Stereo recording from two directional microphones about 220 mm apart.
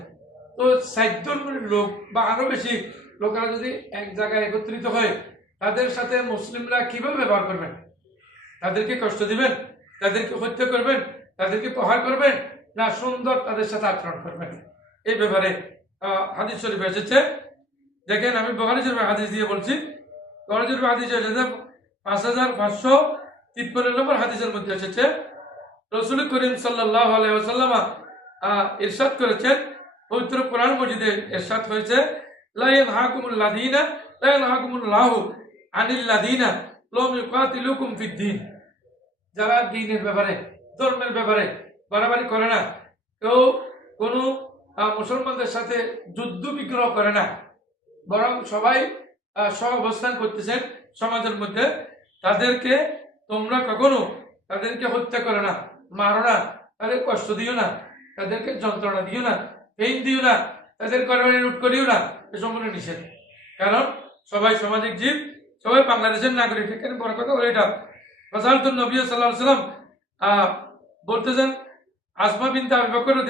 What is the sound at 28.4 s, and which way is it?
A man's voice, centre (ahead or behind).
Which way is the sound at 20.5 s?
Centre (ahead or behind).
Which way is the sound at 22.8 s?
Centre (ahead or behind).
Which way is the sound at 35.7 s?
Centre (ahead or behind).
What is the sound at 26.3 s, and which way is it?
A man's voice, centre (ahead or behind).